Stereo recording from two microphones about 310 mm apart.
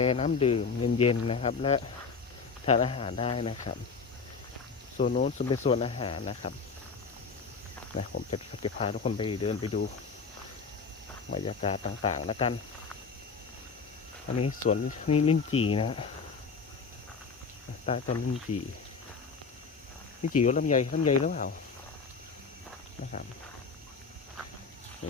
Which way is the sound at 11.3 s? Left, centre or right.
Centre.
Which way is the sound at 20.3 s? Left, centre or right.
Left.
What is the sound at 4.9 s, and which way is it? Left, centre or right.
Speech, left.